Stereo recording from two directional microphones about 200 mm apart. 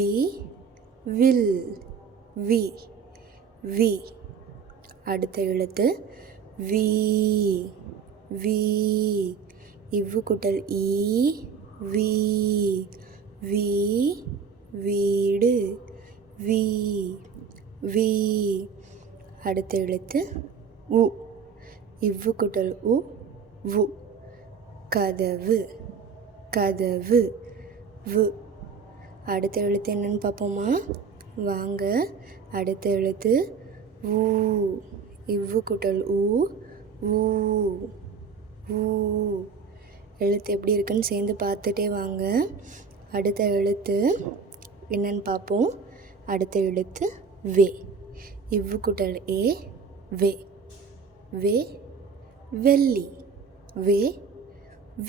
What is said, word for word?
Will we we. அடுத்த எழுத்து வீ வீ. இவ்வு கூட்டல் ஈ வீ வீ. வீடு வீ வீ. அடுத்த எழுத்து உ. இவ்வு கூட்டல் உ வு. கதவு கதவு வு. அடுத்த எழுத்து என்னன்னு பார்ப்போமா? வாங்க. அடுத்த எழுத்து ஊ. இவ்வு கூட்டல் ஊ ஊ ஊ. எழுத்து எப்படி இருக்குன்னு சேர்ந்து பார்த்துட்டே வாங்க. அடுத்த எழுத்து என்னன்னு பார்ப்போம். அடுத்த எழுத்து வே. இவ்வு கூட்டல் ஏ வே வே. வெள்ளி வே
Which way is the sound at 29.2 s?
45° right (ahead or behind).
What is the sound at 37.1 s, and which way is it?
Speech, 50° right (ahead or behind).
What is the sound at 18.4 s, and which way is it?
A woman's voice, 45° right (ahead or behind).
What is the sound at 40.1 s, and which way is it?
A woman's voice, 50° right (ahead or behind).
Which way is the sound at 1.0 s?
45° right (ahead or behind).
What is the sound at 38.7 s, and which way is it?
Speech, 50° right (ahead or behind).